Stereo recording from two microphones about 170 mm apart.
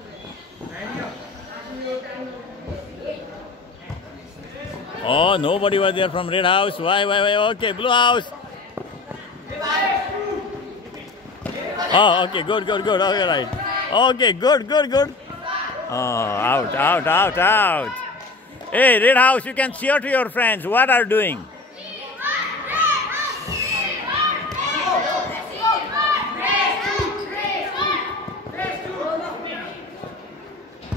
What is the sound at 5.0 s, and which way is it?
A man's voice, 30° left (ahead or behind).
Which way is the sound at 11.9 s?
30° left (ahead or behind).